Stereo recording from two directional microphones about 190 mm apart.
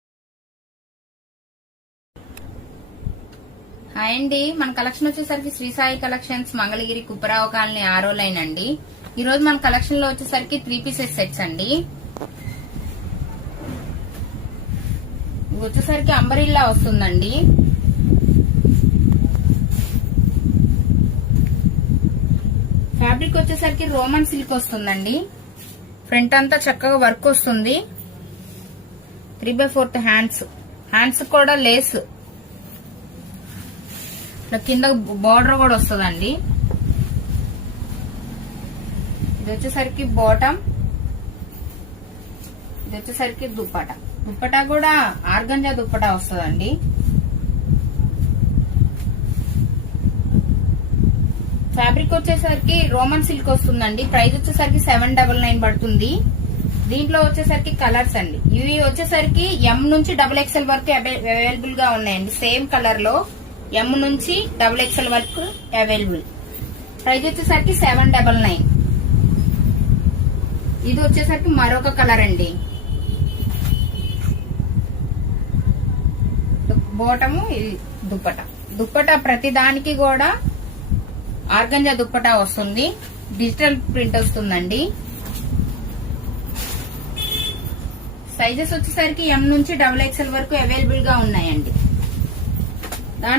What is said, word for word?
Hi అండి, మన collection వచ్చేసరికి శ్రీ సాయి కలెక్షన్స్ మంగళగిరి కుప్పరావు కాలనీ ఆరో లైన్ అండి. ఈ రోజు మన కలెక్షన్ లో వచ్చేసరికి త్రీ పీసెస్ సెట్స్ అండి. వచ్చేసరికి అంబరిల్లా వస్తుందండి. ఫ్యాబ్రిక్ వచ్చేసరికి రోమన్ సిల్క్ వస్తుందండి. ఫ్రంట్ అంతా చక్కగా వర్క్ వస్తుంది. Three by fourth hands hands కూడా లేస్ కింద బార్డర్ కూడా వస్తుందండి. ఇది వచ్చేసరికి బాటమ్, ఇది వచ్చేసరికి దుప్పటా. దుప్పటా కూడా ఆర్గంజా దుప్పటా వస్తుందండి. ఫ్యాబ్రిక్ వచ్చేసరికి రోమన్ సిల్క్ వస్తుందండి. ప్రైస్ వచ్చేసరికి సెవెన్ డబల్ నైన్ పడుతుంది. దీంట్లో వచ్చేసరికి కలర్స్ అండి. ఇవి వచ్చేసరికి ఎం నుంచి డబుల్ ఎక్స్ఎల్ వరకు అవైలబుల్ గా ఉన్నాయండి. సేమ్ కలర్ లో ఎం నుంచి డబుల్ ఎక్స్ఎల్ వరకు అవైలబుల్. ప్రైస్ వచ్చేసరికి సెవెన్ డబల్ నైన్. ఇది వచ్చేసరికి మరొక కలర్ అండి. బోటము దుప్పటా. దుప్పటా ప్రతి దానికి కూడా ఆర్గంజా దుప్పటా వస్తుంది. డిజిటల్ ప్రింట్ వస్తుందండి. సైజెస్ వచ్చేసరికి ఎం నుంచి డబుల్ ఎక్స్ఎల్ వరకు అవైలబుల్ గా ఉన్నాయండి.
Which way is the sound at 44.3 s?
40° left (ahead or behind).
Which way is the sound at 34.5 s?
65° left (ahead or behind).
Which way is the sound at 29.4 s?
45° left (ahead or behind).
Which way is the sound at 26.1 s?
60° left (ahead or behind).